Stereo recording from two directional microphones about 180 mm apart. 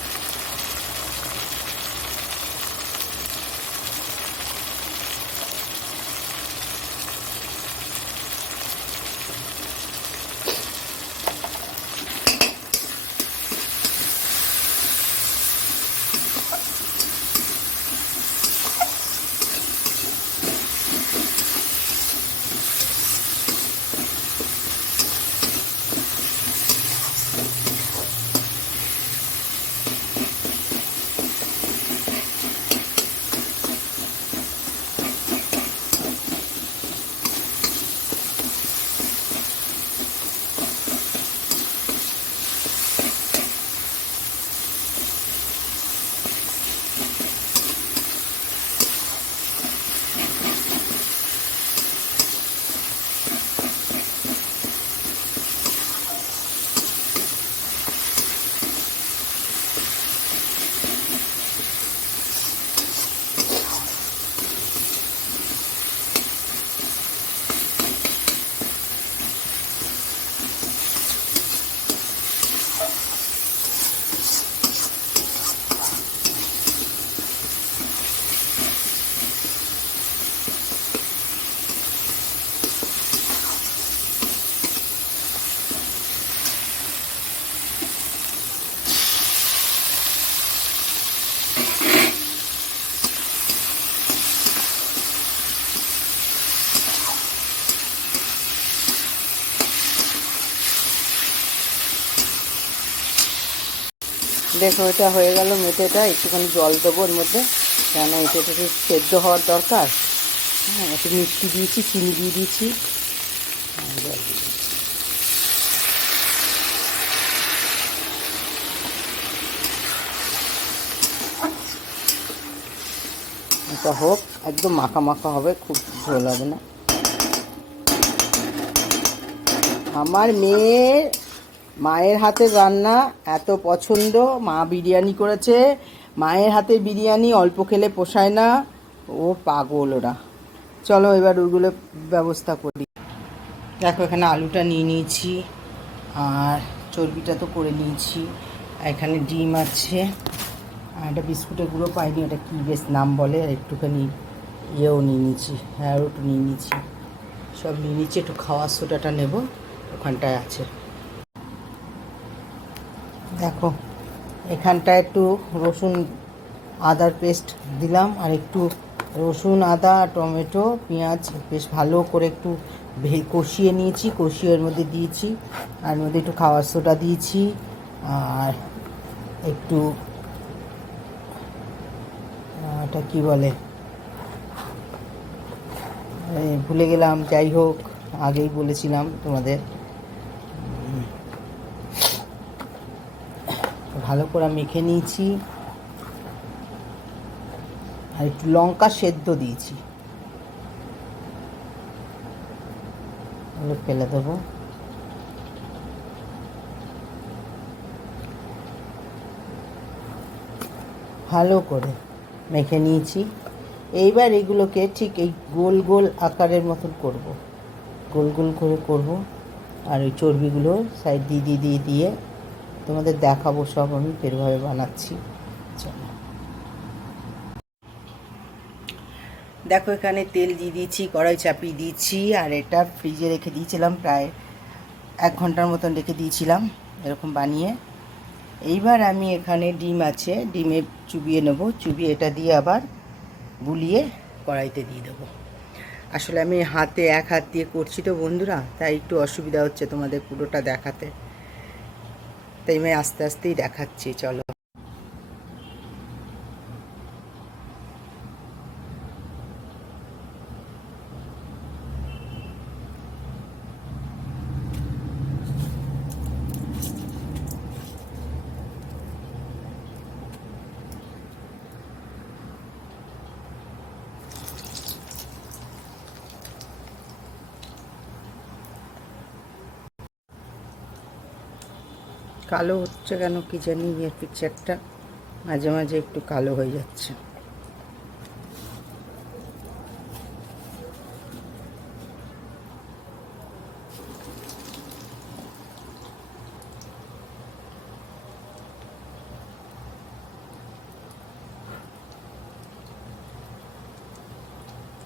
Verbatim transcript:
দেখো এটা হয়ে গেল মেথিটা। একটুখানি জল দেবো ওর মধ্যে, কেন এটা একটু সেদ্ধ হওয়ার দরকার। হ্যাঁ, একটু মিষ্টি দিয়েছি, চিনি দিয়ে দিয়েছি, জল দিয়ে এটা হোক, একদম মাখা মাখা হবে, খুব ঝোল হবে না। আমার মেয়ের মায়ের হাতের রান্না এত পছন্দ, মা বিরিয়ানি করেছে, মায়ের হাতের বিরিয়ানি অল্প খেলে পোষায় না, ও পাগল ওরা। চলো এবার ওগুলো ব্যবস্থা করি। দেখো এখানে আলুটা নিয়ে নিয়েছি, আর চর্বিটা তো করে নিয়েছি, এখানে ডিম আছে, আর একটা বিস্কুটের গুঁড়ো পাইনি, ওটা কী বেশ নাম বলে, আর একটুখানি ইয়েও নিয়ে নিয়েছি, হ্যাঁ ওটু নিয়ে নিয়েছি, সব নিয়ে নিচ্ছি। একটু খাওয়ার সোডাটা নেব, ওখানটায় আছে। দেখো এখানটা একটু রসুন আদার পেস্ট দিলাম, আর একটু রসুন আদা টমেটো পেঁয়াজ বেশ ভালো করে একটু কষিয়ে নিয়েছি, কষিয়ে এর মধ্যে দিয়েছি, আর মধ্যে একটু খাওয়ার সোডা দিয়েছি, আর একটু এটা কী বলে ভুলে গেলাম, যাই হোক আগেই বলেছিলাম তোমাদের। ভালো করে মেখে নিয়েছি, আর একটু লঙ্কা সেদ্ধ দিয়েছি, ফেলে দেবো। ভালো করে মেখে নিয়েছি। এইবার এগুলোকে ঠিক এই গোল গোল আকারের মতন করব, গোল গোল করে করব, আর ওই চর্বিগুলো সাইড দিয়ে দিয়ে দিয়ে দিয়ে তোমাদের দেখাবো সব আমি বেরভাবে বানাচ্ছি। চলো দেখো এখানে তেল দিয়ে দিয়েছি, কড়াই চাপিয়ে দিয়েছি, আর এটা ফ্রিজে রেখে দিয়েছিলাম, প্রায় এক ঘন্টার মতন রেখে দিয়েছিলাম এরকম বানিয়ে। এইবার আমি এখানে ডিম আছে, ডিমে চুবিয়ে নেব, চুবিয়ে এটা দিয়ে আবার গুলিয়ে কড়াইতে দিয়ে দেবো। আসলে আমি হাতে এক হাত দিয়ে করছি তো বন্ধুরা, তাই একটু অসুবিধা হচ্ছে তোমাদের পুরোটা দেখাতে, তাই আমি আস্তে আস্তেই দেখাচ্ছি। চলো কালো হচ্ছে কেন কি জানি, এর পিকচারটা মাঝে মাঝে একটু কালো হয়ে যাচ্ছে।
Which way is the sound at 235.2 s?
Centre (ahead or behind).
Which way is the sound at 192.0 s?
30° left (ahead or behind).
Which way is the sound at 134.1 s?
10° left (ahead or behind).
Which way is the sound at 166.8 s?
30° left (ahead or behind).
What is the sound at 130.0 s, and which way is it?
Speech, 25° left (ahead or behind).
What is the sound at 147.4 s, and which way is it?
Speech, 15° right (ahead or behind).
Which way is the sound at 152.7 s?
5° left (ahead or behind).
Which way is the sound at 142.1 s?
5° left (ahead or behind).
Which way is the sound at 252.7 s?
Centre (ahead or behind).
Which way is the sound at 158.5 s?
10° right (ahead or behind).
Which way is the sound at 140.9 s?
Centre (ahead or behind).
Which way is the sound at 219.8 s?
15° left (ahead or behind).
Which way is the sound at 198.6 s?
20° left (ahead or behind).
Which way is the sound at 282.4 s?
Centre (ahead or behind).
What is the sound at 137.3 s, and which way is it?
Speech, centre (ahead or behind).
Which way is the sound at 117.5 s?
Centre (ahead or behind).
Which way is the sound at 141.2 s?
15° left (ahead or behind).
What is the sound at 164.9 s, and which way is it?
A woman's voice, 15° left (ahead or behind).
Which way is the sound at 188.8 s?
25° left (ahead or behind).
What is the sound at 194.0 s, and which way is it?
Speech, centre (ahead or behind).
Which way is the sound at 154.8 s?
10° left (ahead or behind).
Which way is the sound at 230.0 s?
5° right (ahead or behind).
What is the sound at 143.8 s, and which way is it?
Speech, centre (ahead or behind).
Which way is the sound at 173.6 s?
25° left (ahead or behind).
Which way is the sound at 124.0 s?
20° left (ahead or behind).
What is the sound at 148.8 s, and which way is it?
Speech, centre (ahead or behind).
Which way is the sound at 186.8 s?
25° left (ahead or behind).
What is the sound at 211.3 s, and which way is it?
Speech, 20° left (ahead or behind).